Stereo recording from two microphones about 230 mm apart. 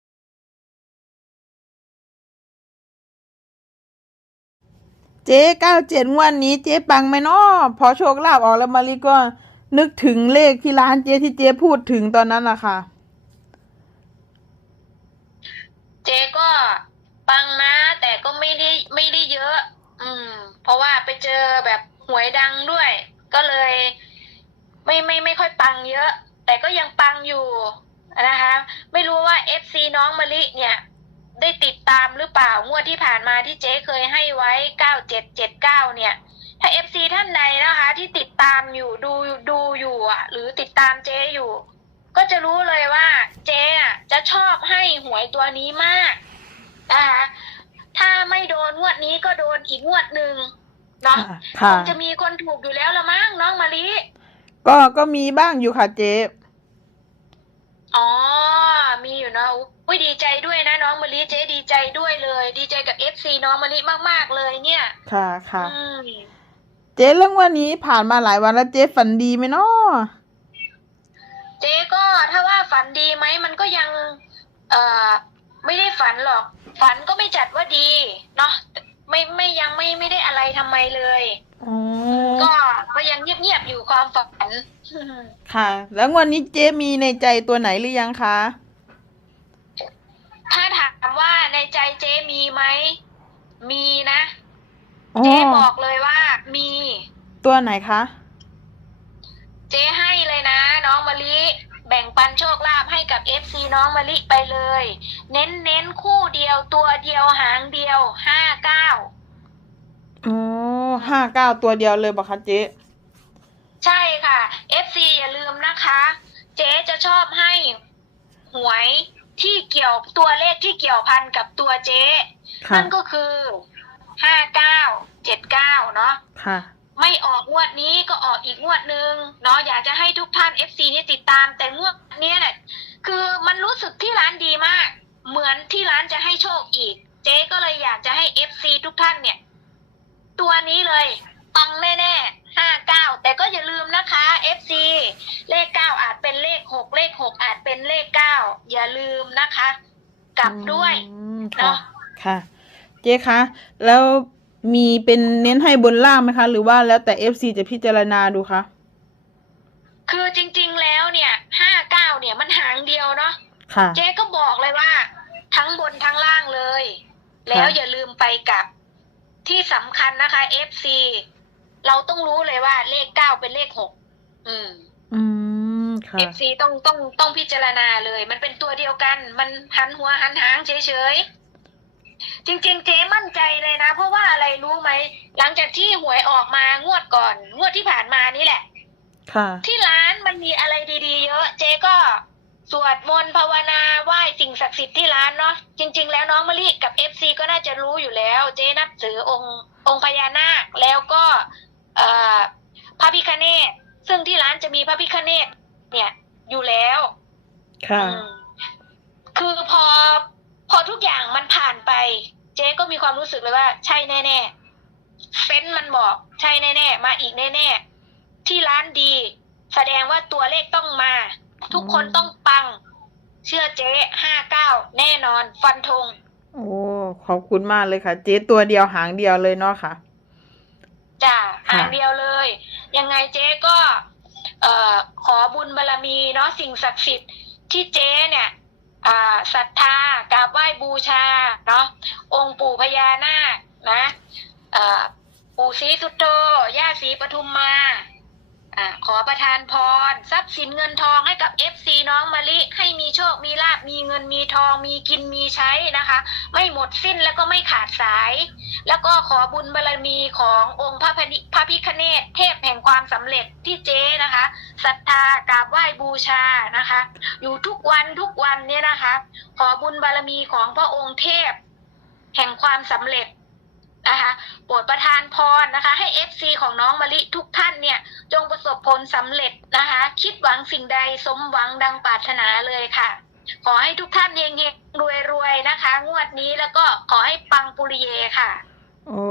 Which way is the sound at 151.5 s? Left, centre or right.
Left.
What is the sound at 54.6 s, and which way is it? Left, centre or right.
Speech, centre.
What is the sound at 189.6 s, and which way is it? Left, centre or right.
A woman's voice, left.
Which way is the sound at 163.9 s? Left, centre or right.
Left.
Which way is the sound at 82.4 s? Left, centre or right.
Left.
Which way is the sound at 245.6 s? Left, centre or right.
Left.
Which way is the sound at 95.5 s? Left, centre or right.
Left.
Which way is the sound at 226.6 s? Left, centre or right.
Centre.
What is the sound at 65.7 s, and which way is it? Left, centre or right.
Speech, left.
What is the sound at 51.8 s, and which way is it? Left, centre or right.
Speech, left.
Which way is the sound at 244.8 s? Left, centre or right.
Left.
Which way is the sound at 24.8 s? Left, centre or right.
Left.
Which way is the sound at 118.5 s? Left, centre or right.
Left.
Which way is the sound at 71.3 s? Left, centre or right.
Left.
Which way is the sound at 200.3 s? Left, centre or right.
Left.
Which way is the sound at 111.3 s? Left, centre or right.
Centre.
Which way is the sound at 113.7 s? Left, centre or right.
Left.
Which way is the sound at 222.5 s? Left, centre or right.
Left.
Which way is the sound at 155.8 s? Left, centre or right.
Centre.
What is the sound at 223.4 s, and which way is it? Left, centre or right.
Speech, left.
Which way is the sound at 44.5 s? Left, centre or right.
Left.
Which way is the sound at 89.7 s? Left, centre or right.
Left.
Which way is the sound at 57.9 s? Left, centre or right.
Left.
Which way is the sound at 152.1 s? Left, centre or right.
Centre.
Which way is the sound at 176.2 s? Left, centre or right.
Left.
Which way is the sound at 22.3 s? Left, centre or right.
Left.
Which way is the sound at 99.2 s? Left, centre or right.
Left.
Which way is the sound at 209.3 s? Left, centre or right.
Left.